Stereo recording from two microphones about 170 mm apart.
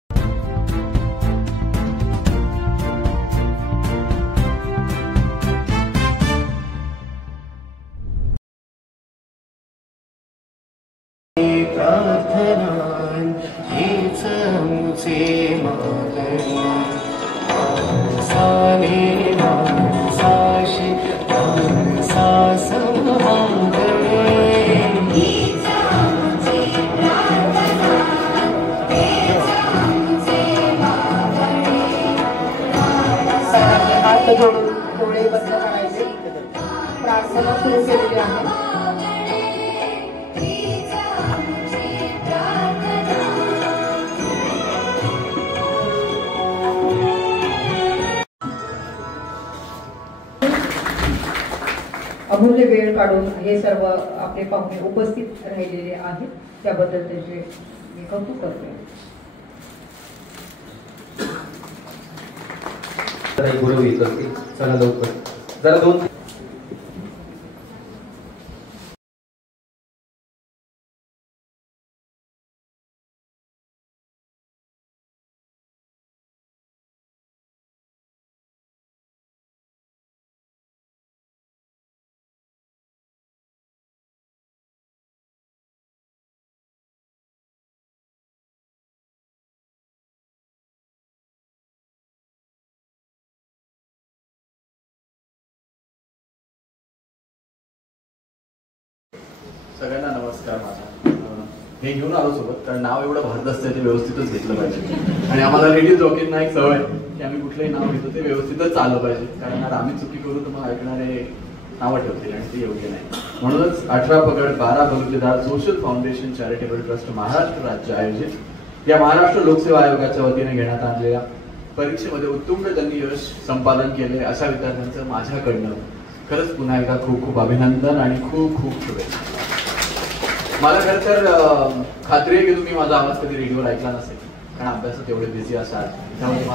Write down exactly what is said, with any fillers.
डोळे बंद करायचे, प्रार्थना सुरू केलेली आहे. अमूल्य वेळ काढून हे सर्व आपले पाहुणे उपस्थित राहिलेले आहेत, त्याबद्दल त्याचे मी कौतुक करते. चला लवकर जरा दोन सगळ्यांना नमस्कार. माझा हे घेऊन आलो सोबत, कारण नाव एवढं भारत असतं ते व्यवस्थितच घेतलं पाहिजे. आणि आम्हाला लेडीज जॉकींना एक सवय की आम्ही कुठलंही नाव घेतो ते व्यवस्थितच चाललं पाहिजे, कारण आम्ही चुकी करू तर मग ऐकणारे नावं ठेवतील आणि ते योग्य नाही. म्हणूनच अठरा पगड बारा बलुतेदार social foundation charitable trust Maharashtra राज्य आयोजित या महाराष्ट्र लोकसेवा आयोगाच्या वतीने घेण्यात आलेल्या परीक्षेमध्ये उत्तुंग त्यांनी यश संपादन केले अशा विद्यार्थ्यांचं माझ्याकडनं खरंच पुन्हा एकदा खूप खूप अभिनंदन आणि खूप खूप शुभेच्छा. मला खरं तर खात्री आहे की तुम्ही माझा आवाज कधी रेडिओवर ऐकला नसेल, कारण अभ्यासात एवढे बिझी असाल, त्यामुळे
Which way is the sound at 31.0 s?
15° left (ahead or behind).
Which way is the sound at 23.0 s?
10° left (ahead or behind).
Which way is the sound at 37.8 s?
20° left (ahead or behind).